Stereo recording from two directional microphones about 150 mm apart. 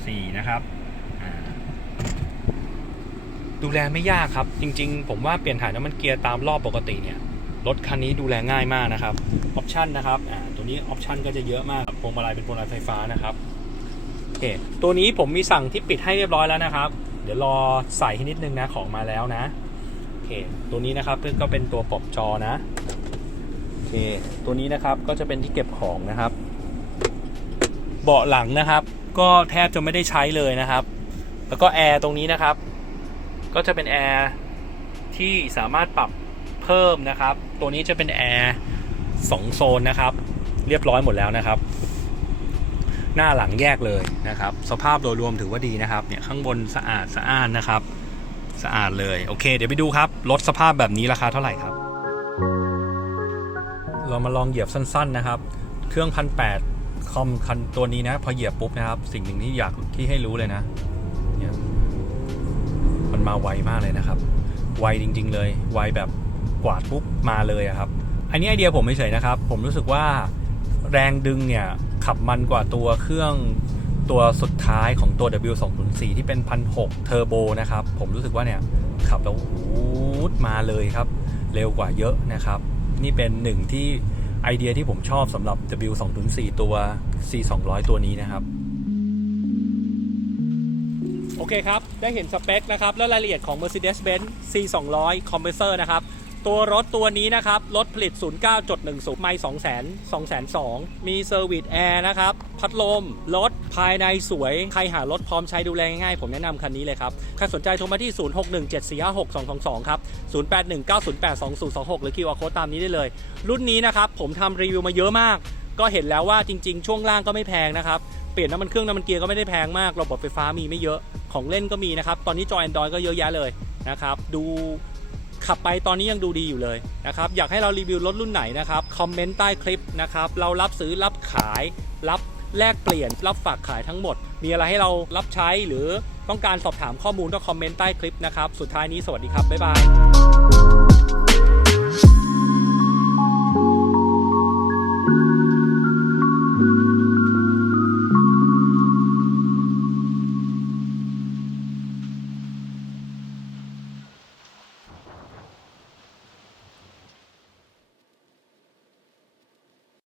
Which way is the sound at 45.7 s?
20° left (ahead or behind).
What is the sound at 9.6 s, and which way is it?
Speech, 50° right (ahead or behind).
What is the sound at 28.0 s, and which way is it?
A man's voice, 50° left (ahead or behind).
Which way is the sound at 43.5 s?
5° right (ahead or behind).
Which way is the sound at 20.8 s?
10° left (ahead or behind).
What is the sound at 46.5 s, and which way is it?
Speech, 10° right (ahead or behind).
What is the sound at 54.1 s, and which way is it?
Speech, 5° right (ahead or behind).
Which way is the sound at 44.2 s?
25° left (ahead or behind).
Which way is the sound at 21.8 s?
25° left (ahead or behind).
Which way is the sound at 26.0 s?
10° left (ahead or behind).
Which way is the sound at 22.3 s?
10° left (ahead or behind).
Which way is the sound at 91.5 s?
40° right (ahead or behind).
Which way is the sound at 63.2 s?
5° right (ahead or behind).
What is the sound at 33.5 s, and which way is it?
Speech, 10° right (ahead or behind).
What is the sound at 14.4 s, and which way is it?
Speech, 5° left (ahead or behind).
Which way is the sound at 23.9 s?
30° left (ahead or behind).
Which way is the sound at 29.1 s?
20° left (ahead or behind).